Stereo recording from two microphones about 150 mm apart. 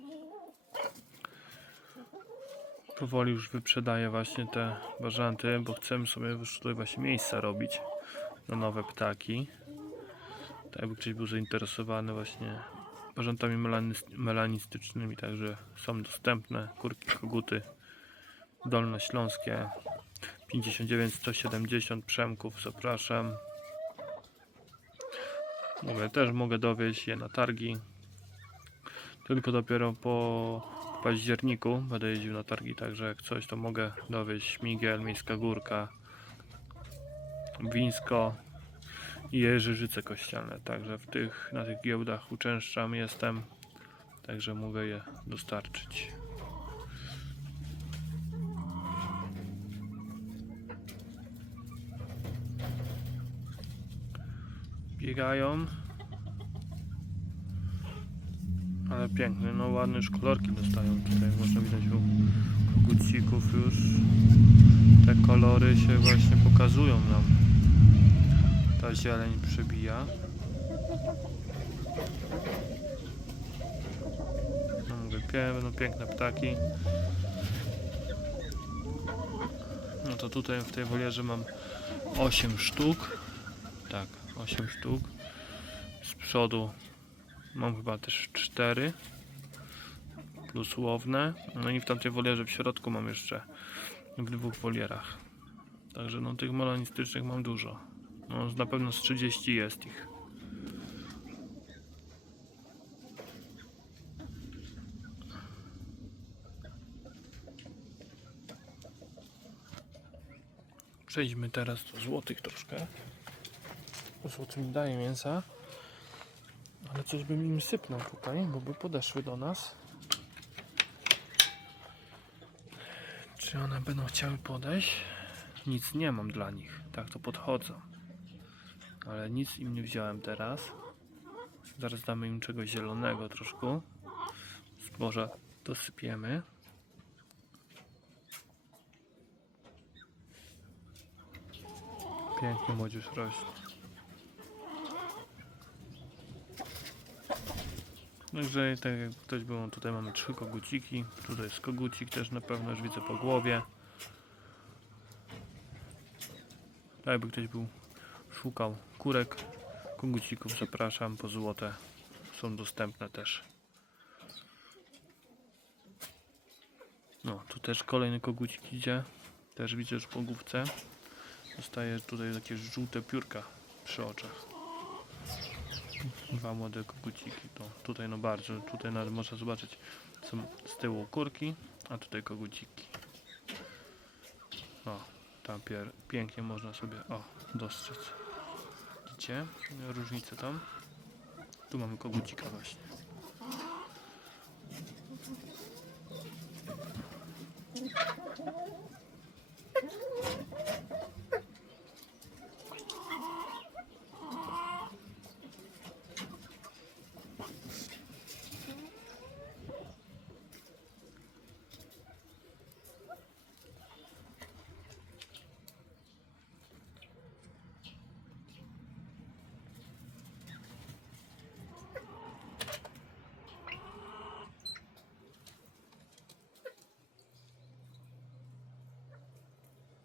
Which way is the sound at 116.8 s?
10° right (ahead or behind).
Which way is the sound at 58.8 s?
5° right (ahead or behind).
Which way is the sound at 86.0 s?
10° right (ahead or behind).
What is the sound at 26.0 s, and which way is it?
Speech, 5° right (ahead or behind).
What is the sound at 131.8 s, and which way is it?
Speech, 15° right (ahead or behind).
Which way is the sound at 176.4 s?
Centre (ahead or behind).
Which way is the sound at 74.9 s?
Centre (ahead or behind).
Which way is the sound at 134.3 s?
15° right (ahead or behind).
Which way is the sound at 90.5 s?
10° right (ahead or behind).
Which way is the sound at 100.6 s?
10° right (ahead or behind).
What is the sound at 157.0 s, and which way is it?
Speech, 15° right (ahead or behind).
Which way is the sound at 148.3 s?
10° right (ahead or behind).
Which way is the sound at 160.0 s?
10° right (ahead or behind).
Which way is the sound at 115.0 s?
5° left (ahead or behind).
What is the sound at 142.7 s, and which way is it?
Speech, 10° right (ahead or behind).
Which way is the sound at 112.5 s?
Centre (ahead or behind).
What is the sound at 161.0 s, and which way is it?
Speech, 10° right (ahead or behind).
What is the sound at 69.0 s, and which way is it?
Speech, centre (ahead or behind).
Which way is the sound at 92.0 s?
10° right (ahead or behind).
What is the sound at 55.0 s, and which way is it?
Speech, 10° right (ahead or behind).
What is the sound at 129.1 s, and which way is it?
Speech, 10° right (ahead or behind).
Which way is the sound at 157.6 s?
15° right (ahead or behind).